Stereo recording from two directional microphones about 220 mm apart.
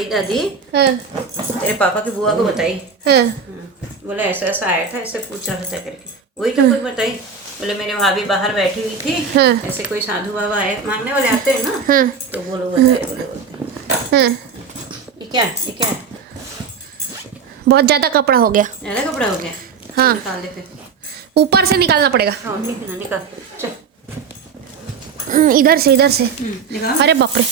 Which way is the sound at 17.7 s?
50° right (ahead or behind).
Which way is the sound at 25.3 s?
40° right (ahead or behind).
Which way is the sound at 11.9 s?
40° right (ahead or behind).